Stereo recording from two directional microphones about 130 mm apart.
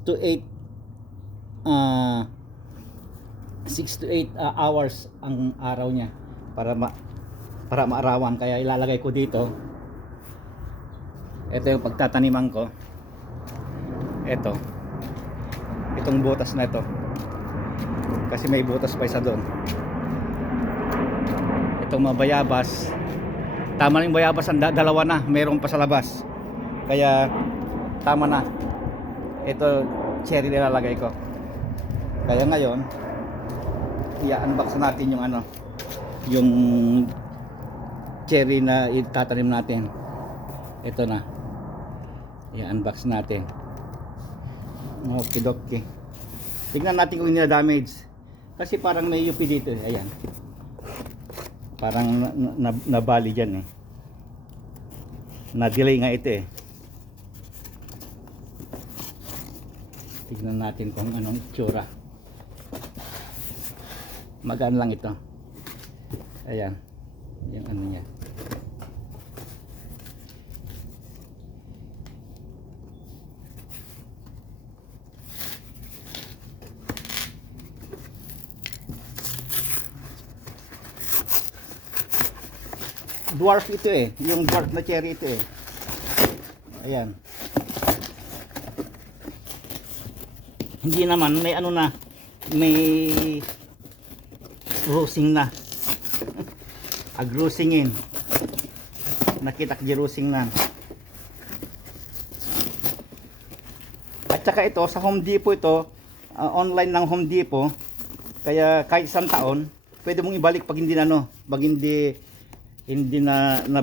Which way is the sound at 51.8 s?
25° right (ahead or behind).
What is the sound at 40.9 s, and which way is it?
Speech, 40° right (ahead or behind).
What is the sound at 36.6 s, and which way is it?
Speech, 45° right (ahead or behind).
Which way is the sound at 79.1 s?
10° left (ahead or behind).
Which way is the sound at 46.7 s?
35° right (ahead or behind).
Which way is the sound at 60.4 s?
40° right (ahead or behind).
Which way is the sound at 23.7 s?
Centre (ahead or behind).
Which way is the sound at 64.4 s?
35° right (ahead or behind).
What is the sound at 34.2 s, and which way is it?
Speech, 25° right (ahead or behind).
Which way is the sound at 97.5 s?
25° right (ahead or behind).